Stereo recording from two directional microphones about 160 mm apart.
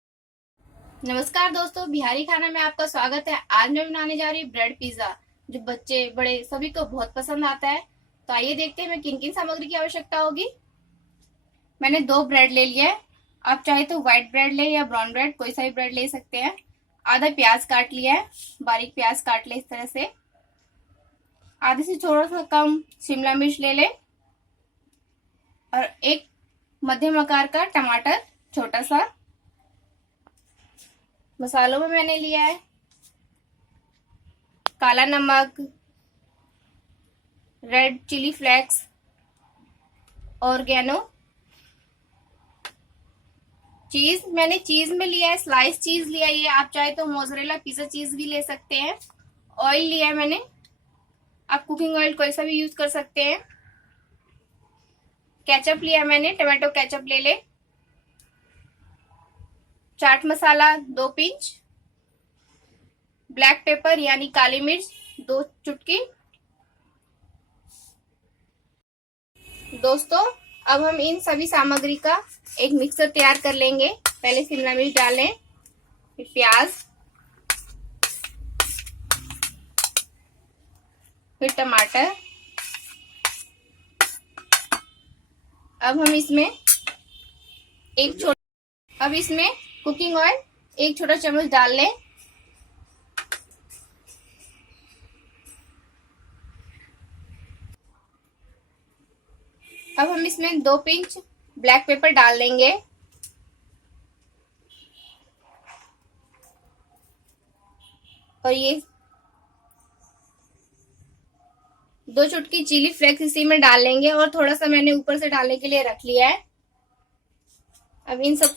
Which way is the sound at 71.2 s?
20° right (ahead or behind).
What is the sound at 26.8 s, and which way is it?
A woman's voice, 15° right (ahead or behind).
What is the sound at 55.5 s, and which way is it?
A woman's voice, 10° right (ahead or behind).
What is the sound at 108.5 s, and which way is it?
A woman's voice, 35° right (ahead or behind).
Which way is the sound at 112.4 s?
20° right (ahead or behind).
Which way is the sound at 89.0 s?
20° right (ahead or behind).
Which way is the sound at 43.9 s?
10° right (ahead or behind).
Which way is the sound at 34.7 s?
5° right (ahead or behind).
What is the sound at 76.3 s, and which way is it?
A child's voice, 15° right (ahead or behind).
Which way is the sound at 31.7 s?
20° right (ahead or behind).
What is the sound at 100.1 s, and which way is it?
A woman's voice, 35° right (ahead or behind).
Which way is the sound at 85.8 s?
Centre (ahead or behind).